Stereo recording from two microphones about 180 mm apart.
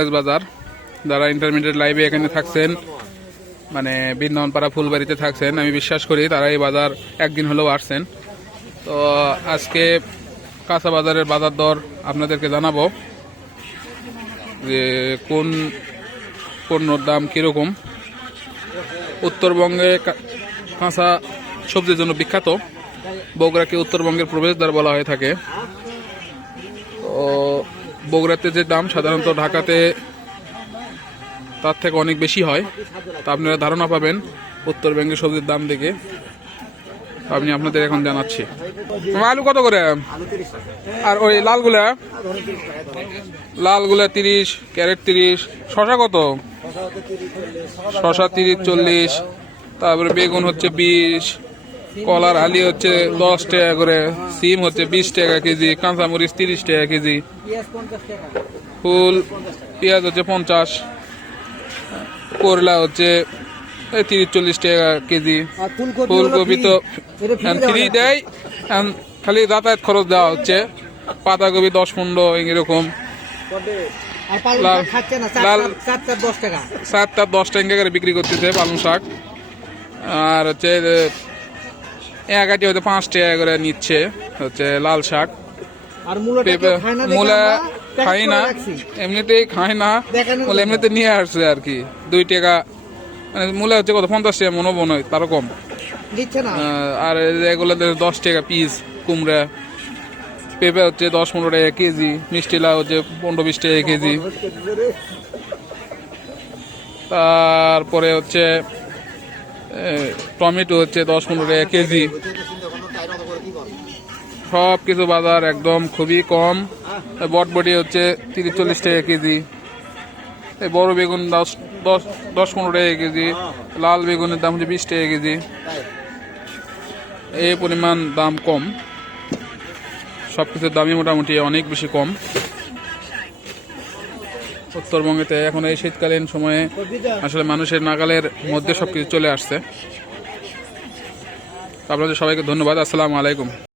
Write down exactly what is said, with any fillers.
বাজার যারা ইন্টারমিডিয়েট লাইভে এখানে থাকছেন, মানে বৃন্দাবনপাড়া ফুলবাড়িতে থাকছেন, আমি বিশ্বাস করি তারা এই বাজার একদিন হলেও আসছেন। তো আজকে কাঁচা বাজারের বাজার দর আপনাদেরকে জানাবো যে কোন পণ্যর দাম কীরকম। উত্তরবঙ্গে কাঁচা সবজির জন্য বিখ্যাত, বগুড়াকে উত্তরবঙ্গের প্রবেশদ্বার বলা হয়ে থাকে। তো বগুড়াতে যে দাম সাধারণত ঢাকাতে তার থেকে অনেক বেশি হয়, তা আপনারা ধারণা পাবেন উত্তরবঙ্গের সবজির দাম দেখে। আমি আপনাদের এখন জানাচ্ছি। আলু কত করে? আর ওই লালগুলা লালগুলা তিরিশ, ক্যারেট তিরিশ। শশা কত? শশা তিরিশ চল্লিশ। তারপরে বেগুন হচ্ছে বিশ, কলার আলি হচ্ছে দশ টাকা করে, সিম হচ্ছে বিশ টাকা কেজি, কাঁচামরিচ তিরিশ টাকা কেজি, ফুল পেঁয়াজ হচ্ছে পঞ্চাশ, করলা হচ্ছে এই তিরিশ চল্লিশ টাকা কেজি। ফুলকপি তো ফ্রি দেয়, খালি যাতায়াত খরচ দেওয়া হচ্ছে। পাতাকপি দশ পনেরো এরকম। সাতটা দশ টাকা করে বিক্রি করতেছে পালং শাক। আর হচ্ছে এক আটি হয়তো পাঁচ টাকা করে নিচ্ছে হচ্ছে লাল শাক। মূলা খাই না, এমনিতেই খাই না, এমনিতে নিয়ে আসছে আর কি। দুই টাকা মানে মূলা হচ্ছে কত পঞ্চাশ টাকা মনে মনে হয়, তারও কম। আর এগুলো দশ টাকা পিস। কুমড়া পেঁপে হচ্ছে দশ পনেরো টাকা কেজি, মিষ্টি লাউ হচ্ছে পনেরো বিশ টাকা কেজি। তারপরে হচ্ছে টমেটো হচ্ছে দশ পনেরো টাকা কেজি। সব কিছু বাজার একদম খুবই কম। বটবটি হচ্ছে তিরিশ চল্লিশ টাকা কেজি। এই বড় বেগুন দশ দশ দশ পনেরো টাকা কেজি। লাল বেগুনের দাম হচ্ছে বিশ টাকা কেজি। এই পরিমাণ দাম কম, সব কিছুর দামই মোটামুটি অনেক বেশি কম উত্তরবঙ্গেতে। এখন এই শীতকালীন সময়ে আসলে মানুষের নাগালের মধ্যে সবকিছু চলে আসছে। আপনাদের সবাইকে ধন্যবাদ। আসসালামু আলাইকুম।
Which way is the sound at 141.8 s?
5° left (ahead or behind).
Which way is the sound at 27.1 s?
20° left (ahead or behind).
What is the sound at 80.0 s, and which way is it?
Speech, 5° left (ahead or behind).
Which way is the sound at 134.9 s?
10° right (ahead or behind).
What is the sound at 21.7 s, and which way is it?
A man's voice, centre (ahead or behind).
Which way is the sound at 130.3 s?
10° left (ahead or behind).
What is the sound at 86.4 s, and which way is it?
A man's voice, 5° left (ahead or behind).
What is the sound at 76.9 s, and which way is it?
Speech, centre (ahead or behind).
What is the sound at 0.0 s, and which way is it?
A man's voice, 5° right (ahead or behind).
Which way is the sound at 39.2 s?
5° left (ahead or behind).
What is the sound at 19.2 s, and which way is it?
A man's voice, centre (ahead or behind).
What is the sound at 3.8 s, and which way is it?
A man's voice, 15° left (ahead or behind).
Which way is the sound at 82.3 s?
5° left (ahead or behind).